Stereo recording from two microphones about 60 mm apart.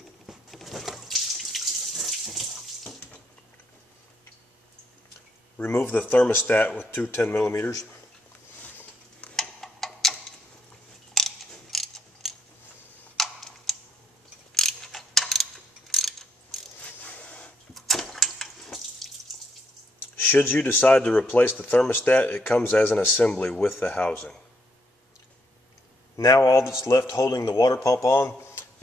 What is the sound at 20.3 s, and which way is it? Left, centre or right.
Speech, left.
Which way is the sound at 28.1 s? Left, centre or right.
Left.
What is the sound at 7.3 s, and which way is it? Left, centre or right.
Speech, left.